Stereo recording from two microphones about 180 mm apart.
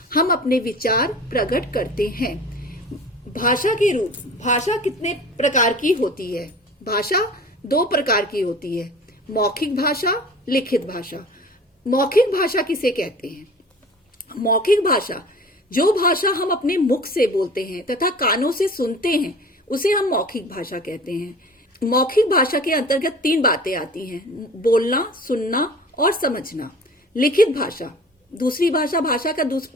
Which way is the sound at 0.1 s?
55° left (ahead or behind).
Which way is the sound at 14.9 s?
55° left (ahead or behind).